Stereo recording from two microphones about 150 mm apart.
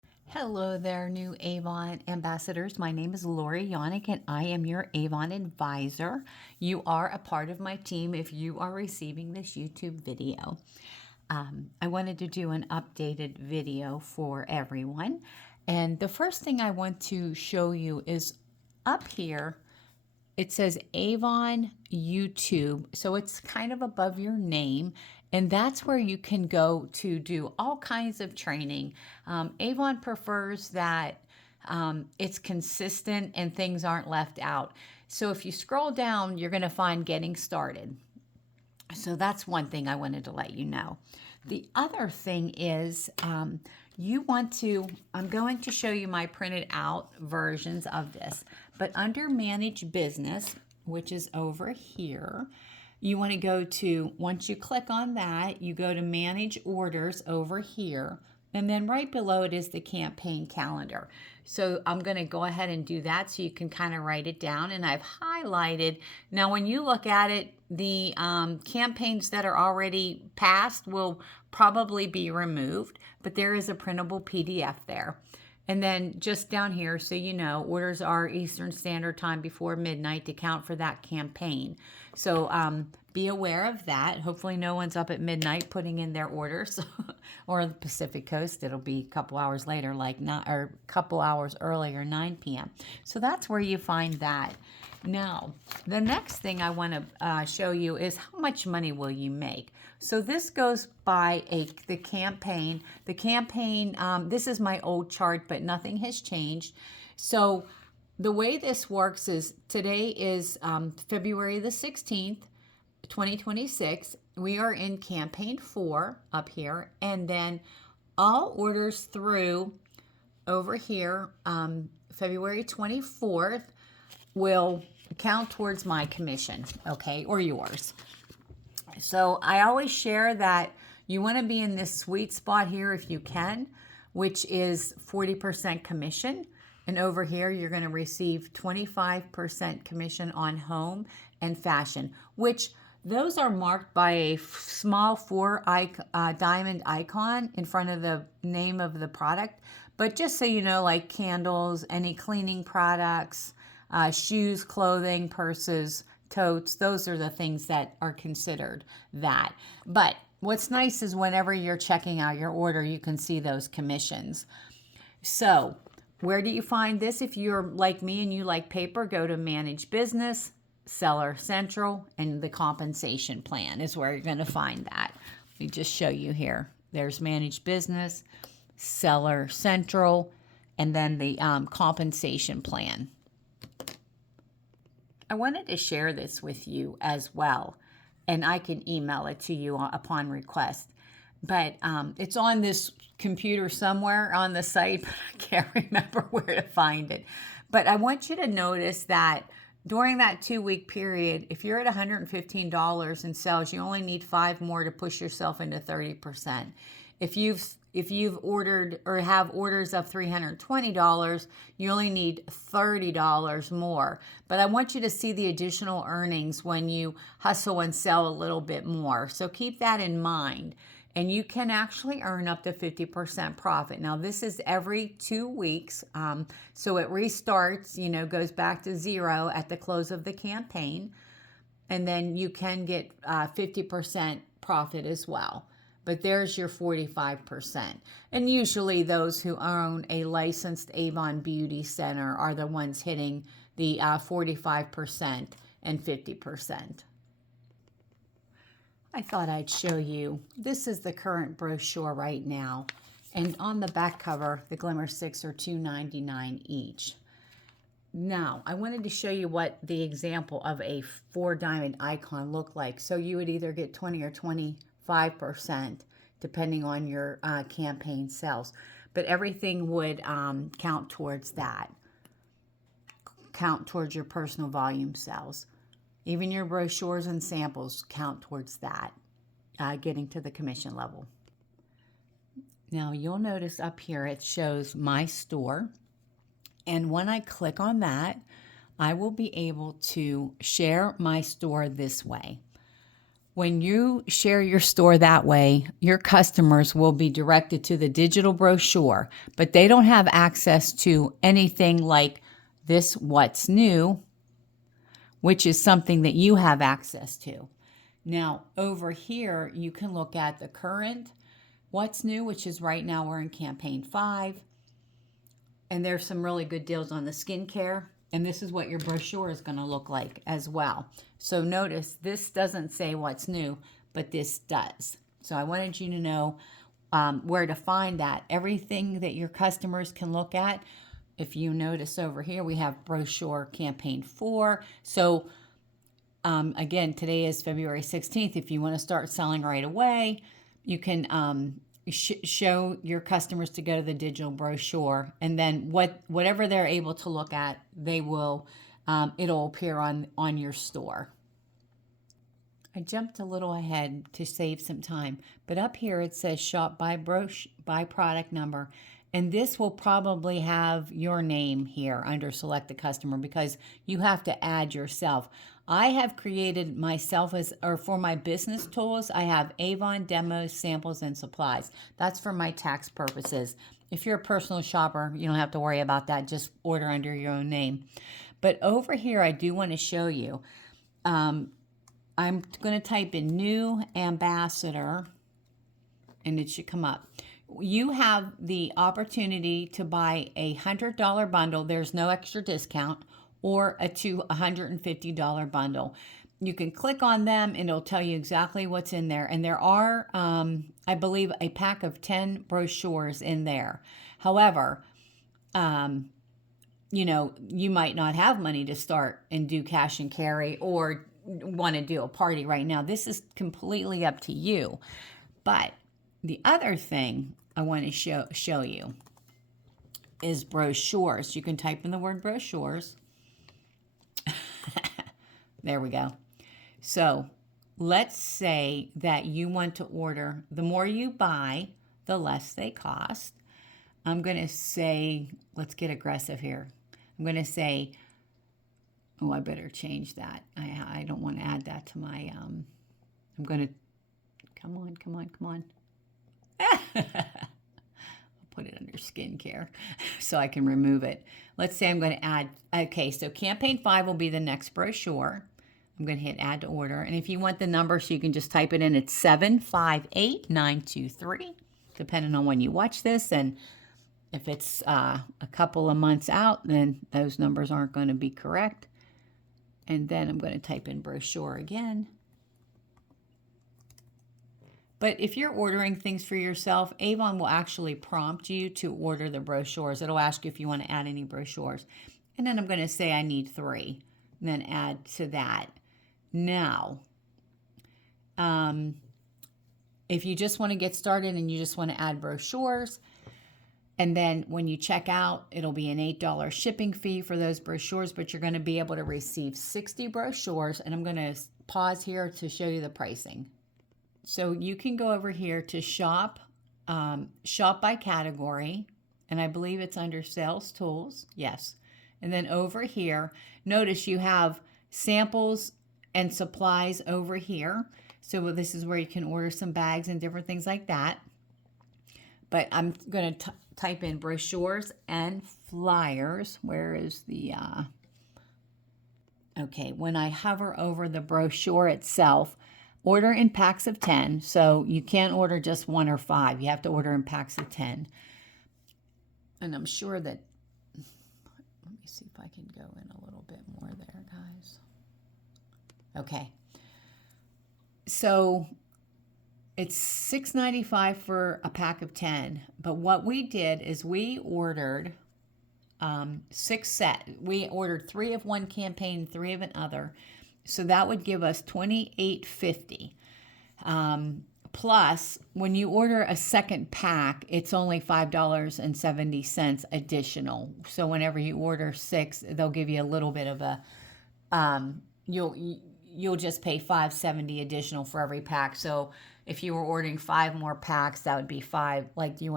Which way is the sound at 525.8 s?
60° right (ahead or behind).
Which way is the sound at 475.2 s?
50° right (ahead or behind).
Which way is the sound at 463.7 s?
25° right (ahead or behind).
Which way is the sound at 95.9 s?
15° left (ahead or behind).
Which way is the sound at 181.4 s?
35° left (ahead or behind).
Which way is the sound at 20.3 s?
55° left (ahead or behind).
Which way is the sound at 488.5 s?
55° right (ahead or behind).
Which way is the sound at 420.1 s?
35° right (ahead or behind).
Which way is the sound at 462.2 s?
60° right (ahead or behind).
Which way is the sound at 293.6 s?
55° left (ahead or behind).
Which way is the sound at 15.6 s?
25° left (ahead or behind).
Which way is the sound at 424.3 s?
45° right (ahead or behind).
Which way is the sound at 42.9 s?
35° right (ahead or behind).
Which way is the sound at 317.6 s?
15° right (ahead or behind).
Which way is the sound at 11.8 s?
Centre (ahead or behind).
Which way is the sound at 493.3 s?
45° right (ahead or behind).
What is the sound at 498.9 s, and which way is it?
Speech, 30° right (ahead or behind).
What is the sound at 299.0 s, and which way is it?
Speech, 60° left (ahead or behind).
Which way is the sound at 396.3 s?
50° right (ahead or behind).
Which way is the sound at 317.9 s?
40° right (ahead or behind).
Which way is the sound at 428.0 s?
50° right (ahead or behind).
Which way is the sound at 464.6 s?
40° right (ahead or behind).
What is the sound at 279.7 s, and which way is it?
Speech, 15° right (ahead or behind).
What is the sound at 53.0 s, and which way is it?
Speech, 50° right (ahead or behind).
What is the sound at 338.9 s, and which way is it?
A woman's voice, 30° right (ahead or behind).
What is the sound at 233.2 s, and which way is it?
Speech, 20° right (ahead or behind).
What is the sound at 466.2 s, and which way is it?
Speech, 60° right (ahead or behind).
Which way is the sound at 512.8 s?
55° right (ahead or behind).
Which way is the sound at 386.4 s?
50° right (ahead or behind).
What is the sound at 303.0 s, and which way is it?
A woman's voice, 35° left (ahead or behind).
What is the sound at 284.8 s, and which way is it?
Speech, 60° left (ahead or behind).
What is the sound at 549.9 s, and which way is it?
A woman's voice, 60° right (ahead or behind).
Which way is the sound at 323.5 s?
35° right (ahead or behind).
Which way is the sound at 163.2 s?
25° right (ahead or behind).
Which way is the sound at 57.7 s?
30° right (ahead or behind).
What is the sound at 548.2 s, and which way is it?
A woman's voice, 60° right (ahead or behind).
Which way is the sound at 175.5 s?
45° left (ahead or behind).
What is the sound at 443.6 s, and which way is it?
Speech, 70° right (ahead or behind).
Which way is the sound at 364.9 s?
45° right (ahead or behind).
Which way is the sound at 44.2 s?
30° left (ahead or behind).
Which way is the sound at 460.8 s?
85° left.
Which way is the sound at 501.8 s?
30° right (ahead or behind).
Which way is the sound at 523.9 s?
15° right (ahead or behind).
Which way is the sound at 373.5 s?
30° right (ahead or behind).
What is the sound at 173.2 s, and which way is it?
Speech, 40° right (ahead or behind).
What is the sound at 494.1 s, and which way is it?
Speech, 55° right (ahead or behind).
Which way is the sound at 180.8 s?
25° left (ahead or behind).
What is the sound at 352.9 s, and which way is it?
Speech, 15° right (ahead or behind).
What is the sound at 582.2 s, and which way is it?
Speech, 25° right (ahead or behind).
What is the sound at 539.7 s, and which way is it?
Speech, 30° right (ahead or behind).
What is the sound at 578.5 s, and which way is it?
Speech, 15° right (ahead or behind).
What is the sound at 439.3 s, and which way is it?
Speech, 65° right (ahead or behind).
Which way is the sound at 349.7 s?
25° right (ahead or behind).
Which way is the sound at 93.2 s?
10° right (ahead or behind).